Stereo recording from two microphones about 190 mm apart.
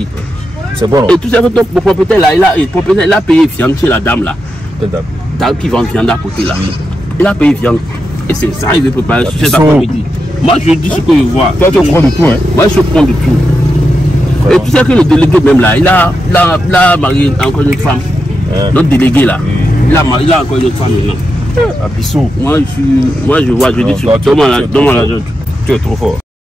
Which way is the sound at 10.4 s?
30° left (ahead or behind).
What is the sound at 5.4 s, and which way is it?
Speech, centre (ahead or behind).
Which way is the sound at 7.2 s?
5° left (ahead or behind).